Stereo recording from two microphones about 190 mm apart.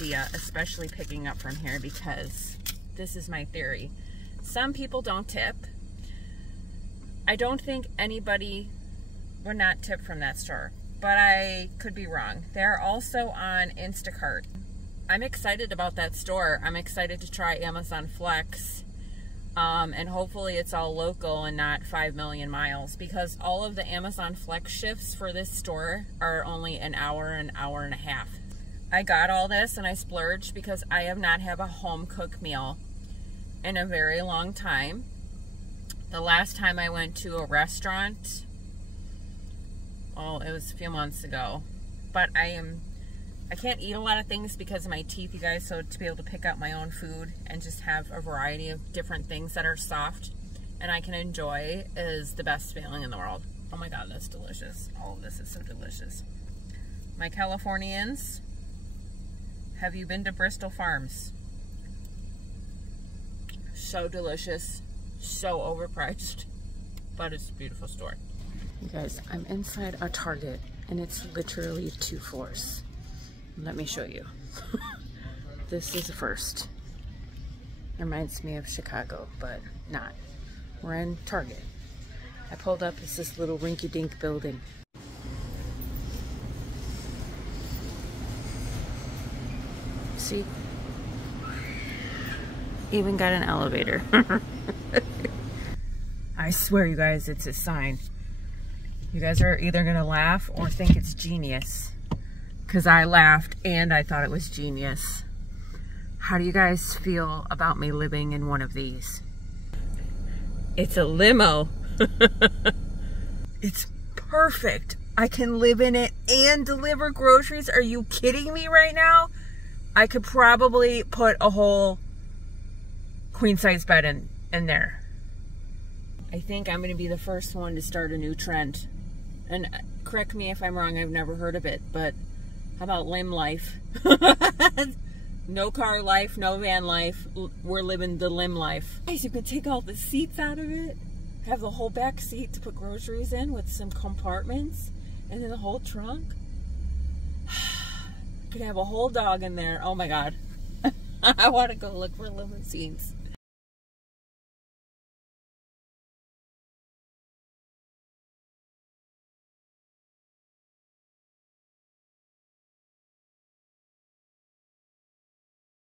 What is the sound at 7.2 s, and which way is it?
Speech, 10° right (ahead or behind).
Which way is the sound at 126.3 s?
10° right (ahead or behind).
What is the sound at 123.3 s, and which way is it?
Speech, 10° right (ahead or behind).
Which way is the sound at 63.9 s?
15° right (ahead or behind).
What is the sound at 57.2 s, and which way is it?
Speech, 10° right (ahead or behind).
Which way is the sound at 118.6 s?
10° right (ahead or behind).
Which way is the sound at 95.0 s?
15° right (ahead or behind).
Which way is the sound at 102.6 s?
15° right (ahead or behind).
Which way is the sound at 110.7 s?
25° right (ahead or behind).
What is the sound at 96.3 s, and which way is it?
Speech, 15° right (ahead or behind).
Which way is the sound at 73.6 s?
30° right (ahead or behind).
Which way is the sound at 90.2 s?
15° right (ahead or behind).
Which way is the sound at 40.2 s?
5° right (ahead or behind).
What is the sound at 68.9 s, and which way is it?
Speech, 20° right (ahead or behind).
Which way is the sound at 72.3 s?
15° right (ahead or behind).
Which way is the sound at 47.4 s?
10° right (ahead or behind).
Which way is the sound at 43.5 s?
10° right (ahead or behind).